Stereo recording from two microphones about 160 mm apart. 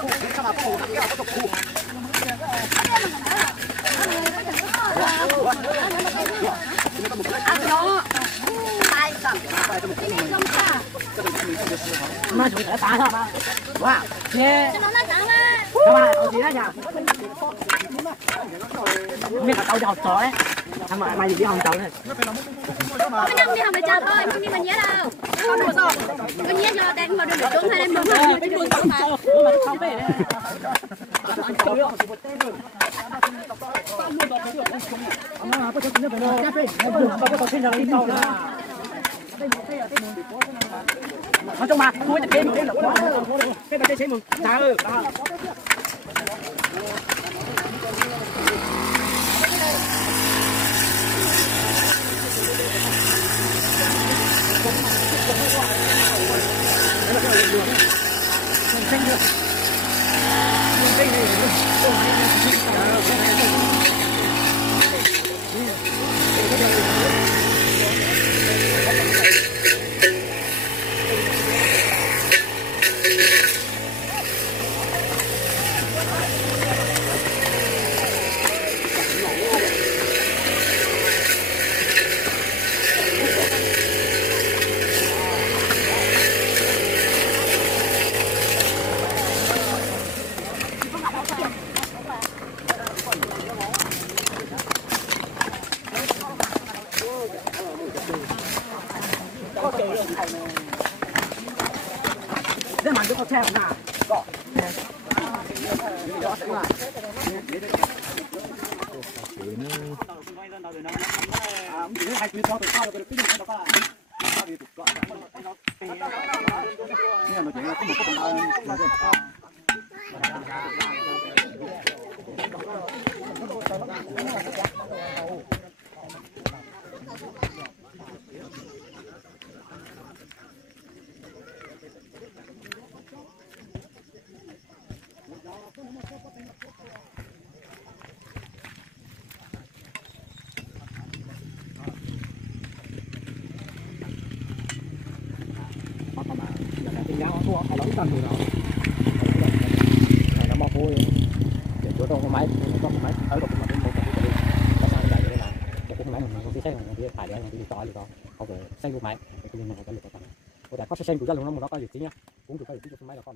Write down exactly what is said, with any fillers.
妈就在打上吧，哇，姐，干嘛？我姐那家，ไม่ตัดเอาจะเอาจ่อเลยทำไมมาอยู่ที่ห้องจ่อเลยไม่นั่งที่ห้องไปจ่อthôi nhưng đi mình nhớ đâu con một rồi con nhớ cho đánh vào đường để trốn hai em bấm rồi cái đường trốn mà mà không về đấy à có chuyện nữa rồi chắc đấy có có chuyện nào đi đâu nữa ở trong mà tôiจะเกมเล่นหรอcái này chơiมึงจ้าเออ这满就好菜呐，搞。họ đóng tầm rồi đó, nó mò vui, để chỗ đâu có máy, có máy ở đâu cũng là một cái cái có sao đây đây là một cái máy mình không biết xây mình không biết phải để mình đi to được đó, không phải xây một máy, cái gì mình không có được cái này, có thể có xây xây của gia luôn nó một nó có gì chứ nhá, cũng được cái gì chứ máy là con.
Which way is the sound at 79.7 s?
65° right (ahead or behind).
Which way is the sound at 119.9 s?
60° right (ahead or behind).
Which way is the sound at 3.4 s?
5° left (ahead or behind).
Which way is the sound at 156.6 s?
40° left (ahead or behind).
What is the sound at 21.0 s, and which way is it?
Speech, 20° right (ahead or behind).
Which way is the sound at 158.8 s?
40° left (ahead or behind).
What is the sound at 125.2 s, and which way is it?
A child's voice, 45° right (ahead or behind).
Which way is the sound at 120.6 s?
80° right.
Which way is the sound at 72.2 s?
70° right (ahead or behind).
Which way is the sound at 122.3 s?
30° right (ahead or behind).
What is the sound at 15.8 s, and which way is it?
Speech, 25° right (ahead or behind).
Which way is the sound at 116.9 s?
70° right (ahead or behind).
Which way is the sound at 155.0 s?
50° right (ahead or behind).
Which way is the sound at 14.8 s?
40° left (ahead or behind).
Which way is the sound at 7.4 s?
5° right (ahead or behind).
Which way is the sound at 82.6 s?
60° right (ahead or behind).